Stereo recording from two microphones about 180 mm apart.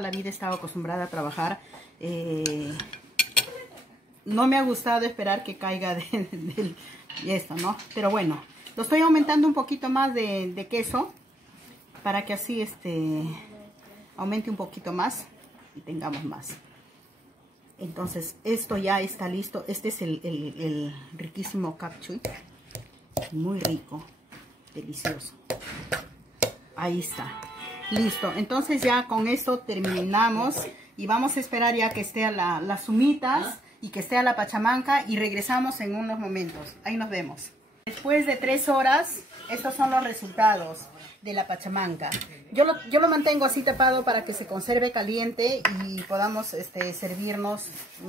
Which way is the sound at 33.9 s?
5° right (ahead or behind).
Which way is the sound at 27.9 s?
5° right (ahead or behind).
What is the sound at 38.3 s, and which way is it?
A woman's voice, 5° right (ahead or behind).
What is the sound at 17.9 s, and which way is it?
Speech, 15° right (ahead or behind).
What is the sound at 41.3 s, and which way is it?
A woman's voice, 30° right (ahead or behind).